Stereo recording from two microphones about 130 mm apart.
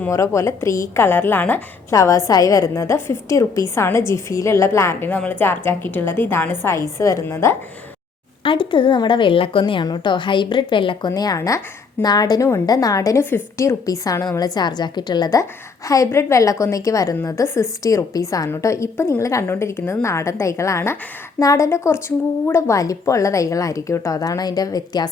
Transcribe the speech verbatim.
മുറ പോലെ ത്രീ കളറിലാണ് ഫ്ലവേഴ്സായി വരുന്നത്. ഫിഫ്റ്റി റുപ്പീസാണ് ജിഫിയിലുള്ള പ്ലാന്റിന് നമ്മൾ ചാർജ് ആക്കിയിട്ടുള്ളത്. ഇതാണ് സൈസ് വരുന്നത്. അടുത്തത് നമ്മുടെ വെള്ളക്കൊന്നയാണ് കേട്ടോ. ഹൈബ്രിഡ് വെള്ളക്കൊന്നയാണ്. നാടനും ഉണ്ട്. നാടന് ഫിഫ്റ്റി റുപ്പീസാണ് നമ്മൾ ചാർജ് ആക്കിയിട്ടുള്ളത്. ഹൈബ്രിഡ് വെള്ളക്കൊന്നയ്ക്ക് വരുന്നത് സിക്സ്റ്റി റുപ്പീസാണ് കേട്ടോ. ഇപ്പോൾ നിങ്ങൾ കണ്ടുകൊണ്ടിരിക്കുന്നത് നാടൻ തൈകളാണ്. നാടൻ്റെ കുറച്ചും കൂടെ വലിപ്പമുള്ള തൈകളായിരിക്കും കേട്ടോ. അതാണ് അതിൻ്റെ വ്യത്യാസം.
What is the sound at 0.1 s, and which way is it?
A woman's voice, 20° left (ahead or behind).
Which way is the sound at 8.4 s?
40° left (ahead or behind).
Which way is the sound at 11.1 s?
30° left (ahead or behind).